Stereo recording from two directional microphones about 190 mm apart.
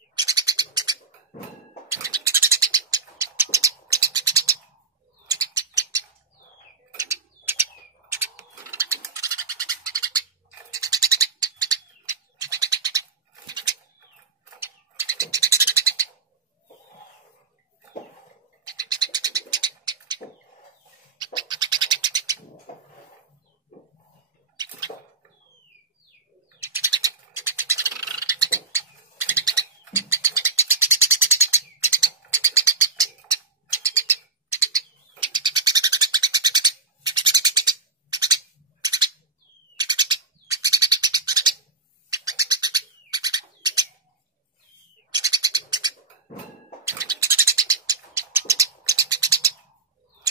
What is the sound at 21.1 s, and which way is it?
Bird, 20° right (ahead or behind).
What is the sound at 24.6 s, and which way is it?
Drip, 20° right (ahead or behind).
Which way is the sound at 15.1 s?
20° right (ahead or behind).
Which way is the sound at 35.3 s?
20° right (ahead or behind).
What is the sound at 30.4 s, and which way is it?
Cat, 10° right (ahead or behind).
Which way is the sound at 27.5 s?
15° right (ahead or behind).